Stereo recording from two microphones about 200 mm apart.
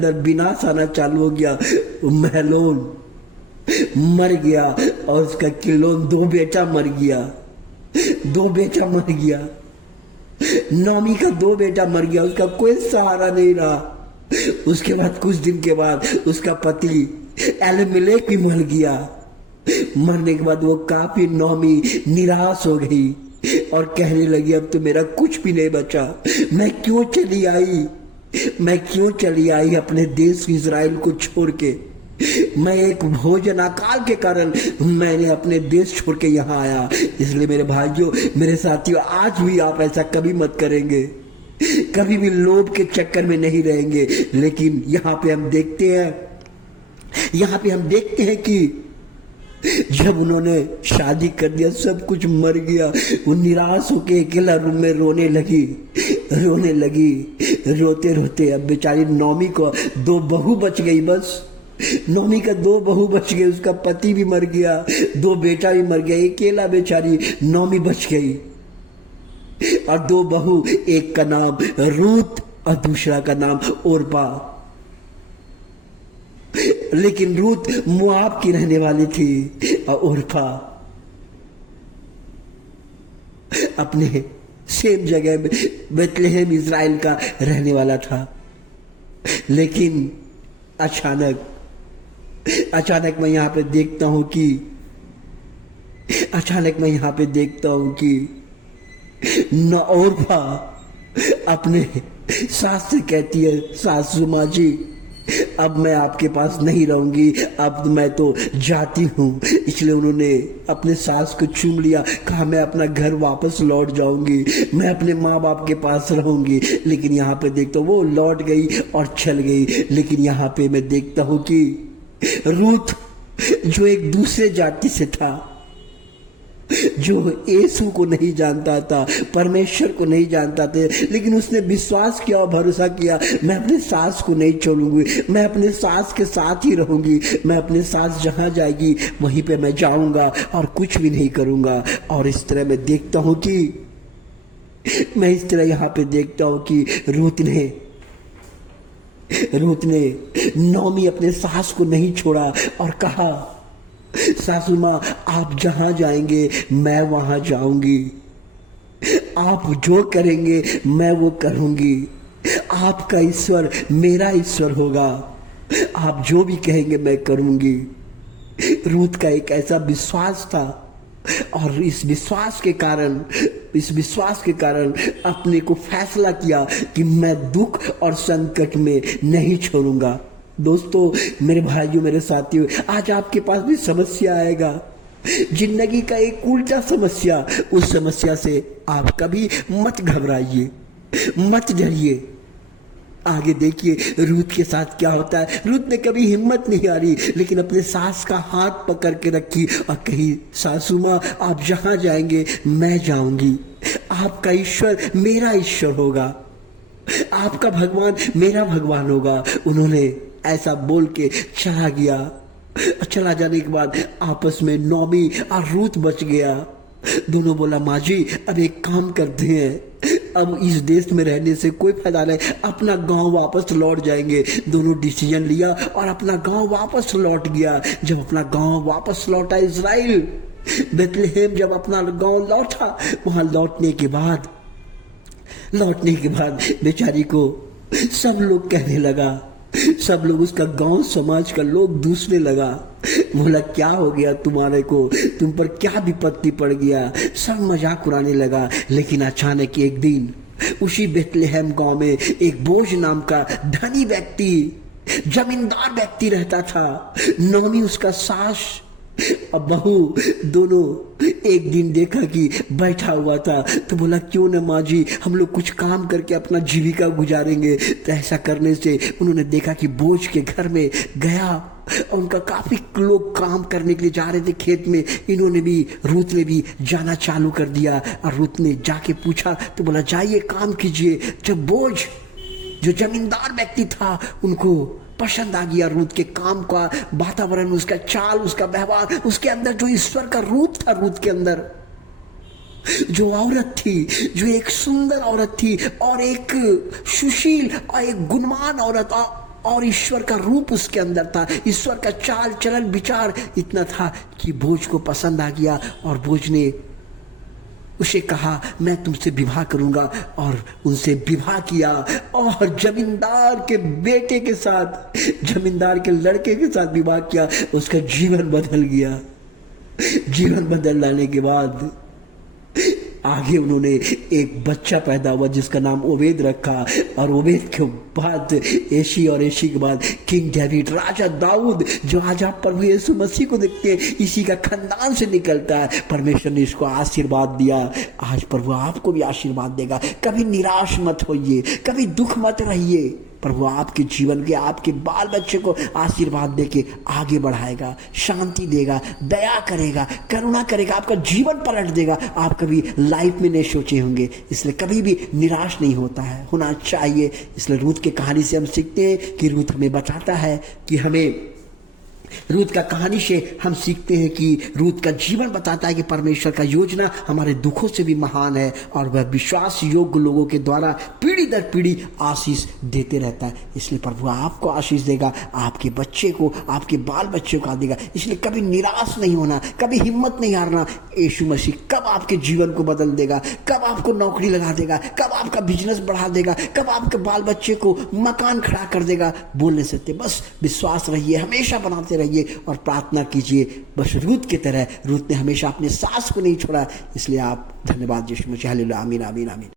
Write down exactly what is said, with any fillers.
विनाश आना चालू हो गया। महलोन मर गया और उसका किलोन दो बेटा मर गया, दो बेटा मर गया। नामी का दो बेटा मर गया, उसका कोई सहारा नहीं रहा। उसके बाद कुछ दिन के बाद उसका पति एलिमेलेक भी मर गया। मरने के बाद वो काफी नामी निराश हो गई और कहने लगी अब तो मेरा कुछ भी नहीं बचा, मैं क्यों चली आई, मैं क्यों चली आई अपने देश इजराइल को छोड़ के। मैं एक भोजन अकाल के कारण मैंने अपने देश छोड़ के यहाँ आया। इसलिए मेरे भाइयों, मेरे साथियों, आज भी आप ऐसा कभी मत करेंगे, कभी भी लोभ के चक्कर में नहीं रहेंगे। लेकिन यहाँ पे हम देखते हैं, यहाँ पे हम देखते हैं कि जब उन्होंने शादी कर दिया सब कुछ मर गया। वो निराश होके अकेला रूम में रोने लगी, रोने लगी। रोते रोते अब बेचारी नौमी को दो बहू बच गई, बस नौमी का दो बहू बच गई। उसका पति भी मर गया, दो बेटा भी मर गया, अकेला बेचारी नौमी बच गई। और दो बहू, एक का नाम रूत और दूसरा का नाम ओरपा। लेकिन रूत मोआब की रहने वाली थी और ओरपा अपने सेम जगह में बेथलेहम इजराइल का रहने वाला था। लेकिन अचानक अचानक मैं यहाँ पे देखता हूं कि अचानक मैं यहाँ पे देखता हूं कि न ओरपा अपने सास से कहती है, सासू माँ जी अब मैं आपके पास नहीं रहूंगी, अब मैं तो जाती हूँ। इसलिए उन्होंने अपने सास को चूम लिया, कहा मैं अपना घर वापस लौट जाऊंगी, मैं अपने माँ बाप के पास रहूंगी। लेकिन यहाँ पे देखता हूँ वो लौट गई और चल गई। लेकिन यहाँ पे मैं देखता हूँ कि रूत जो एक दूसरे जाति से था, जो यीशु को नहीं जानता था, परमेश्वर को नहीं जानता था, लेकिन उसने विश्वास किया और भरोसा किया, मैं अपने सास को नहीं छोड़ूंगी, मैं अपने सास के साथ ही रहूंगी, मैं अपने सास जहां जाएगी वहीं पे मैं जाऊंगा और कुछ भी नहीं करूंगा। और इस तरह मैं देखता हूं कि मैं इस तरह यहाँ पे देखता हूं कि रूत ने रूत ने नौमी अपने सास को नहीं छोड़ा और कहा, सासू माँ आप जहां जाएंगे मैं वहां जाऊंगी, आप जो करेंगे मैं वो करूंगी, आपका ईश्वर मेरा ईश्वर होगा, आप जो भी कहेंगे मैं करूंगी। रूत का एक ऐसा विश्वास था और इस विश्वास के कारण इस विश्वास के कारण अपने को फैसला किया कि मैं दुख और संकट में नहीं छोड़ूंगा। दोस्तों, मेरे भाइयों, मेरे साथियों, आज आपके पास भी समस्या आएगा, जिंदगी का एक उल्टा समस्या। उस समस्या से आप कभी मत घबराइए, मत डरिए। आगे देखिए रूत के साथ क्या होता है। रूत ने कभी हिम्मत नहीं हारी, लेकिन अपने सास का हाथ पकड़ के रखी और कही, सासू माँ आप जहां जाएंगे मैं जाऊंगी, आपका ईश्वर मेरा ईश्वर होगा। आपका भगवान मेरा भगवान होगा। उन्होंने ऐसा बोल के चला गया। चला जाने के बाद आपस में नौमी और रूत बच गया। दोनों बोला माँ जी अब एक काम करते हैं, अब इस देश में रहने से कोई फायदा नहीं, अपना गांव वापस लौट जाएंगे। दोनों डिसीजन लिया और अपना गांव वापस लौट गया। जब अपना गांव वापस लौटा इज़राइल, बेथलेहेम जब अपना गांव लौटा, वहां लौटने के बाद लौटने के बाद बेचारी को सब लोग कहने लगा, सब लोग उसका गांव समाज का लोग दूसरे लगा। बोला क्या हो गया तुम्हारे को, तुम पर क्या विपत्ति पड़ गया, सब मजाक उड़ाने लगा। लेकिन अचानक एक दिन उसी बेथलेहेम गांव में एक बोझ नाम का धनी व्यक्ति, जमींदार व्यक्ति रहता था। नौमी उसका सास और बहू दोनों एक दिन देखा कि बैठा हुआ था, तो बोला क्यों न माँ जी हम लोग कुछ काम करके अपना जीविका गुजारेंगे। तो ऐसा करने से उन्होंने देखा कि बोझ के घर में गया और उनका काफी लोग काम करने के लिए जा रहे थे खेत में। इन्होंने भी, रूत ने भी जाना चालू कर दिया और रूत ने जाके पूछा तो बोला जाइए काम कीजिए। जब बोझ जो जमींदार व्यक्ति था उनको पसंद आ गया रूत के काम का वातावरण, उसका चाल, उसका व्यवहार, उसके अंदर जो ईश्वर का रूप था, रूत के अंदर जो औरत थी, जो एक सुंदर औरत थी और एक सुशील और एक गुणवान औरत, और ईश्वर का रूप उसके अंदर था, ईश्वर का चाल चलन विचार इतना था कि बोझ को पसंद आ गया। और बोझ ने उसे कहा मैं तुमसे विवाह करूंगा और उनसे विवाह किया। और जमींदार के बेटे के साथ, जमींदार के लड़के के साथ विवाह किया। उसका जीवन बदल गया। जीवन बदल जाने के बाद आगे उन्होंने एक बच्चा पैदा हुआ जिसका नाम ओबेद रखा। और ओबेद के बाद एशी, और एशी के बाद किंग डेविड, राजा दाऊद, जो आज आप प्रभु यीशु मसीह को देखते हैं, इसी का खानदान से निकलता है। परमेश्वर ने इसको आशीर्वाद दिया। आज प्रभु आपको भी आशीर्वाद देगा। कभी निराश मत होइए, कभी दुख मत रहिए। प्रभु आपके जीवन के, आपके बाल बच्चे को आशीर्वाद देके आगे बढ़ाएगा, शांति देगा, दया करेगा, करुणा करेगा, आपका जीवन पलट देगा। आप कभी लाइफ में नहीं सोचे होंगे, इसलिए कभी भी निराश नहीं होता है, होना चाहिए। इसलिए रूत की कहानी से हम सीखते हैं कि रूत हमें बताता है कि हमें रूत का कहानी से हम सीखते हैं कि रूत का जीवन बताता है कि परमेश्वर का योजना हमारे दुखों से भी महान है और वह विश्वास योग्य लोगों के द्वारा पीढ़ी दर पीढ़ी आशीष देते रहता है। इसलिए प्रभु आपको आशीष देगा, आपके बच्चे को, आपके बाल बच्चे को देगा। इसलिए कभी निराश नहीं होना, कभी हिम्मत नहीं हारना। यीशु मसीह कब आपके जीवन को बदल देगा, कब आपको नौकरी लगा देगा, कब आपका बिजनेस बढ़ा देगा, कब आपके बाल बच्चे को मकान खड़ा कर देगा, बोल नहीं सकते। बस विश्वास रहिए, हमेशा बनाते रहिए और प्रार्थना कीजिए। बस रूत की तरह, रूत ने हमेशा अपने सास को नहीं छोड़ा। इसलिए आप धन्यवाद यीशु मसीह। हालेलुया, आमीन, आमीन, आमीन।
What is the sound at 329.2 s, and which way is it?
Speech, 50° right (ahead or behind).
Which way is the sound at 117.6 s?
50° right (ahead or behind).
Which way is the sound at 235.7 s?
55° right (ahead or behind).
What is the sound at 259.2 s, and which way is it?
A man's voice, 60° right (ahead or behind).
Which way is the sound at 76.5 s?
50° right (ahead or behind).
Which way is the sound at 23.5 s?
55° right (ahead or behind).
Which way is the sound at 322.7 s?
50° right (ahead or behind).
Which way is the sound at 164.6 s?
50° right (ahead or behind).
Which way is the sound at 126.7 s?
50° right (ahead or behind).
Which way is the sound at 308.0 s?
60° right (ahead or behind).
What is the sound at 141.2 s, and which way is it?
A man's voice, 50° right (ahead or behind).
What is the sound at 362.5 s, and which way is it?
A man's voice, 45° right (ahead or behind).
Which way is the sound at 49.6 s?
50° right (ahead or behind).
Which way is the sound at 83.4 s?
50° right (ahead or behind).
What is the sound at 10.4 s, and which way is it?
A man's voice, 50° right (ahead or behind).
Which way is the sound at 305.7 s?
55° right (ahead or behind).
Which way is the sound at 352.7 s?
40° right (ahead or behind).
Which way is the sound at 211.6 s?
60° right (ahead or behind).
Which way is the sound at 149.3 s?
45° right (ahead or behind).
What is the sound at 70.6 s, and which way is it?
A man's voice, 55° right (ahead or behind).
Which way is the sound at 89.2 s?
50° right (ahead or behind).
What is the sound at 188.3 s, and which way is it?
Speech, 60° right (ahead or behind).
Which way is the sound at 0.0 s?
55° right (ahead or behind).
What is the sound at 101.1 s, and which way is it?
A man's voice, 50° right (ahead or behind).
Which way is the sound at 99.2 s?
50° right (ahead or behind).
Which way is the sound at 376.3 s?
35° right (ahead or behind).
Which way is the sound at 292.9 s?
60° right (ahead or behind).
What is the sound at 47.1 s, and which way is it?
A man's voice, 55° right (ahead or behind).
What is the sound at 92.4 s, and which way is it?
A man's voice, 50° right (ahead or behind).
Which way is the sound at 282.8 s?
55° right (ahead or behind).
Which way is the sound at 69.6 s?
50° right (ahead or behind).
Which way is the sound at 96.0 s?
55° right (ahead or behind).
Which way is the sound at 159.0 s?
55° right (ahead or behind).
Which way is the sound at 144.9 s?
45° right (ahead or behind).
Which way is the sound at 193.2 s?
60° right (ahead or behind).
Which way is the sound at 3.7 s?
55° right (ahead or behind).